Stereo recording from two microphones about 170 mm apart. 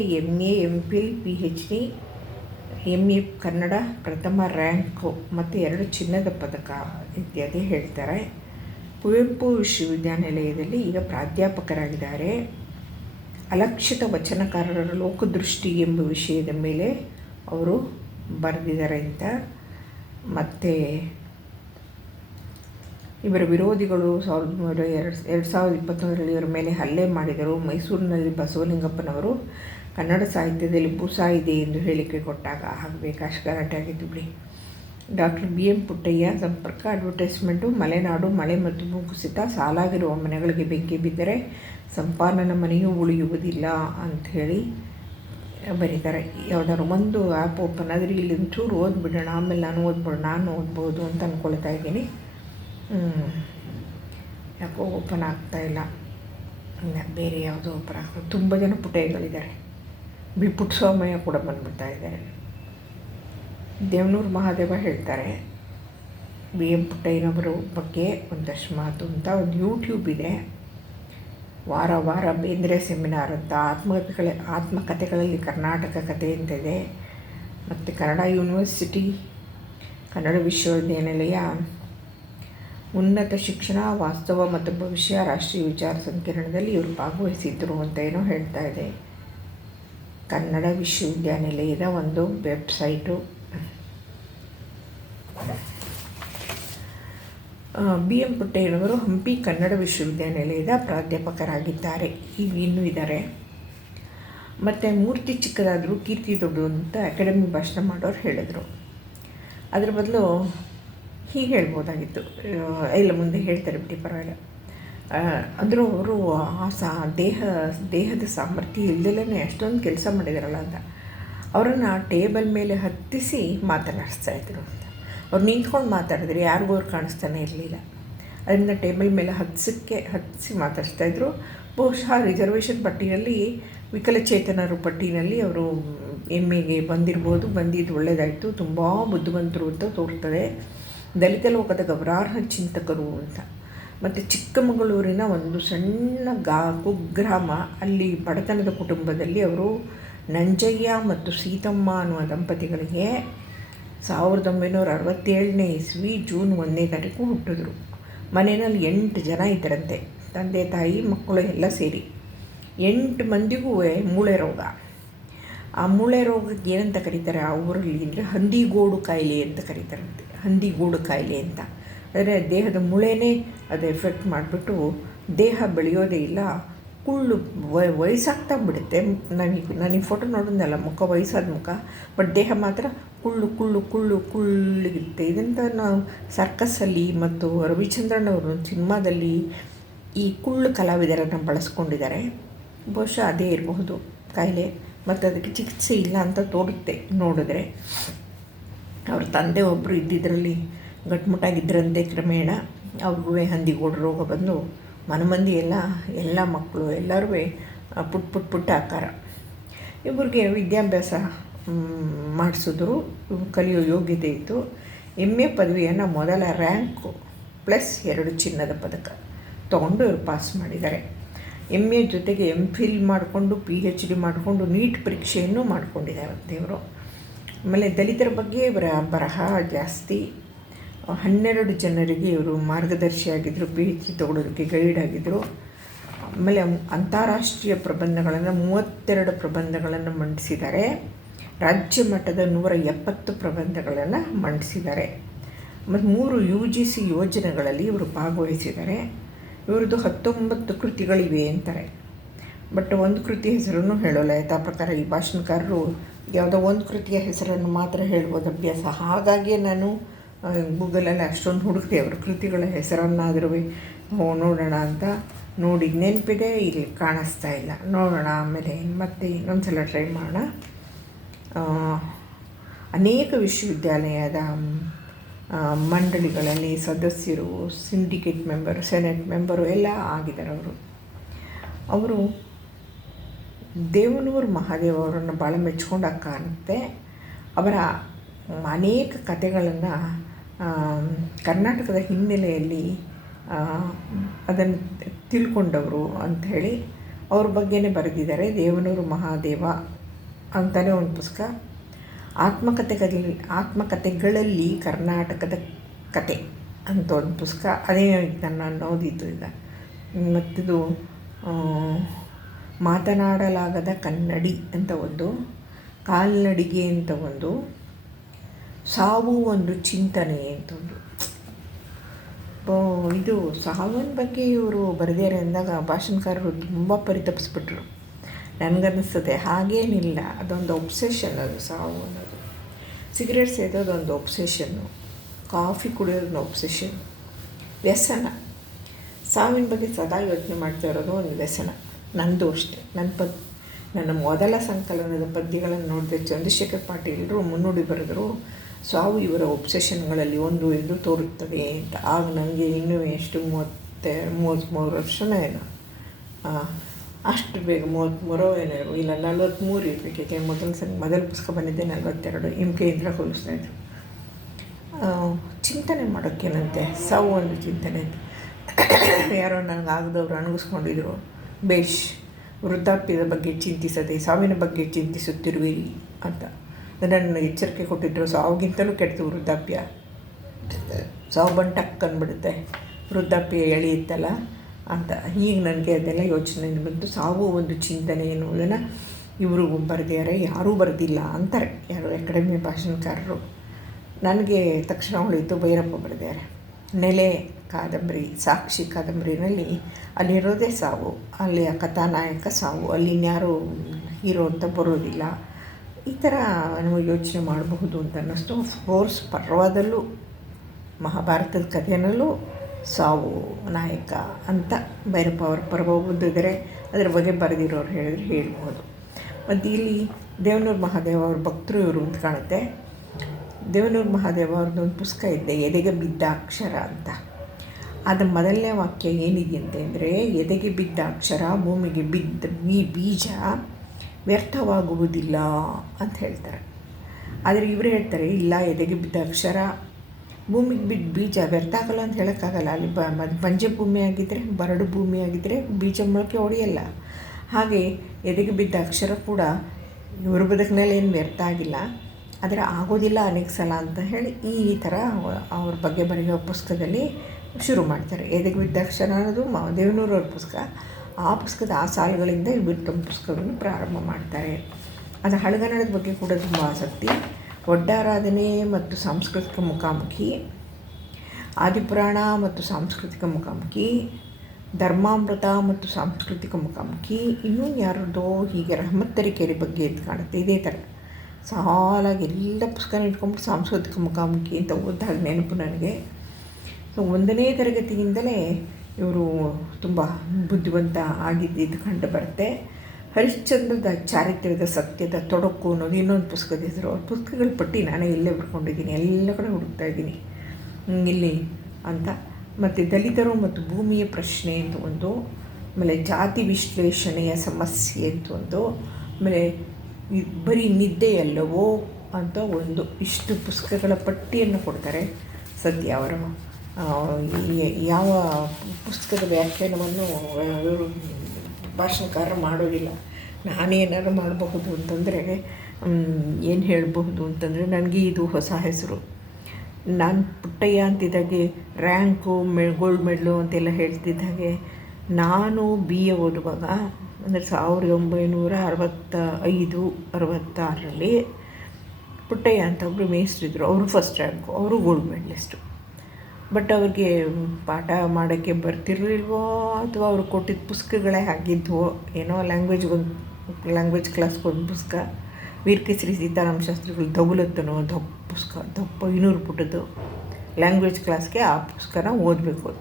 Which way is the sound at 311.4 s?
10° right (ahead or behind).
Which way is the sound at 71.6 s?
10° right (ahead or behind).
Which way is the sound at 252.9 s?
10° right (ahead or behind).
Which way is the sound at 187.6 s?
15° right (ahead or behind).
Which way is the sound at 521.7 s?
35° right (ahead or behind).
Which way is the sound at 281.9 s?
15° right (ahead or behind).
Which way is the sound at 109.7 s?
10° right (ahead or behind).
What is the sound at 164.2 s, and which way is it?
A woman's voice, 15° right (ahead or behind).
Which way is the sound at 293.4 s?
15° right (ahead or behind).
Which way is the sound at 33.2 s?
10° right (ahead or behind).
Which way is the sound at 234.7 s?
10° right (ahead or behind).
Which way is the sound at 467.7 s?
15° right (ahead or behind).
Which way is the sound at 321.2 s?
15° right (ahead or behind).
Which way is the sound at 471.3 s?
15° right (ahead or behind).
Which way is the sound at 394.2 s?
15° right (ahead or behind).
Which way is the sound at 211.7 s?
10° right (ahead or behind).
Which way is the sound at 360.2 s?
25° right (ahead or behind).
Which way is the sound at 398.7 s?
20° right (ahead or behind).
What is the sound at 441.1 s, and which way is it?
A woman's voice, 15° right (ahead or behind).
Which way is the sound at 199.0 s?
15° right (ahead or behind).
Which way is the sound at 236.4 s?
15° right (ahead or behind).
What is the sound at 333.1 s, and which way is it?
A woman's voice, 25° right (ahead or behind).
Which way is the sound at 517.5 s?
20° right (ahead or behind).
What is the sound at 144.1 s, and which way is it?
A woman's voice, 10° right (ahead or behind).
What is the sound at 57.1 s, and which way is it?
Speech, 10° right (ahead or behind).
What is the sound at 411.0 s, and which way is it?
A woman's voice, 20° right (ahead or behind).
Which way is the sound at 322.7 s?
10° right (ahead or behind).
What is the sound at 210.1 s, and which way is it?
Speech, 15° right (ahead or behind).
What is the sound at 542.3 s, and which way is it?
A woman's voice, 10° right (ahead or behind).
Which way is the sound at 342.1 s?
20° right (ahead or behind).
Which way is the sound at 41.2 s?
10° right (ahead or behind).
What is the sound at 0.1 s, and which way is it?
Speech, 10° right (ahead or behind).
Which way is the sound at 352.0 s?
20° right (ahead or behind).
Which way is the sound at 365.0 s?
20° right (ahead or behind).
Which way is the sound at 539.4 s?
10° right (ahead or behind).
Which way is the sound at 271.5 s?
15° right (ahead or behind).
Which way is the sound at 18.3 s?
10° right (ahead or behind).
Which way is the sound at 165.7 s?
15° right (ahead or behind).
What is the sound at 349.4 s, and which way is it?
Speech, 20° right (ahead or behind).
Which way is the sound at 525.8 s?
5° right (ahead or behind).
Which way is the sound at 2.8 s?
10° right (ahead or behind).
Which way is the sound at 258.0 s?
25° right (ahead or behind).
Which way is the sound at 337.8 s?
20° right (ahead or behind).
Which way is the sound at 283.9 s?
10° right (ahead or behind).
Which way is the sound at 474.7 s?
15° right (ahead or behind).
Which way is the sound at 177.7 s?
15° right (ahead or behind).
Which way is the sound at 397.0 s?
20° right (ahead or behind).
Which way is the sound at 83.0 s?
10° right (ahead or behind).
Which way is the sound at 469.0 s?
15° right (ahead or behind).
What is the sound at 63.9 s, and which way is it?
Speech, 10° right (ahead or behind).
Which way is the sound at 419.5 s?
15° right (ahead or behind).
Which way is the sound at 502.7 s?
15° right (ahead or behind).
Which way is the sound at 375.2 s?
20° right (ahead or behind).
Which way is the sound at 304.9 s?
15° right (ahead or behind).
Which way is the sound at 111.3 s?
15° right (ahead or behind).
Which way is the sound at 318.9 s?
15° right (ahead or behind).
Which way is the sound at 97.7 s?
15° right (ahead or behind).